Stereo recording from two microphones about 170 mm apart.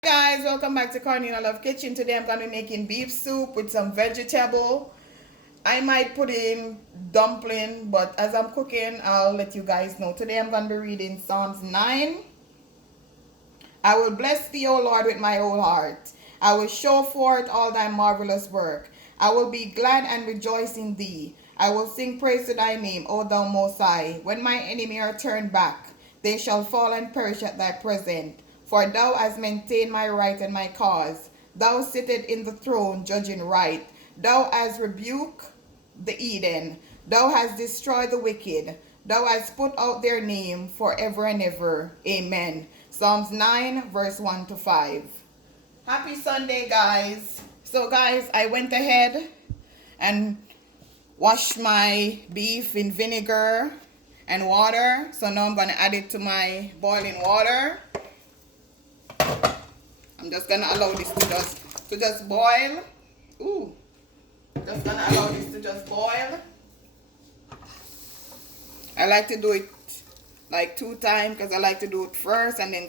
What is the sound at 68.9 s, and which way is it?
Speech, 65° right (ahead or behind).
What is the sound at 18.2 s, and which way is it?
Speech, 60° right (ahead or behind).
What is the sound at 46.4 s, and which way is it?
Speech, 80° right.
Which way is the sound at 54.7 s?
75° right (ahead or behind).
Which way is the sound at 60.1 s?
65° right (ahead or behind).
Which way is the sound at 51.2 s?
60° right (ahead or behind).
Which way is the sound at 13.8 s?
60° right (ahead or behind).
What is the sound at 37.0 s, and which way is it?
Speech, 60° right (ahead or behind).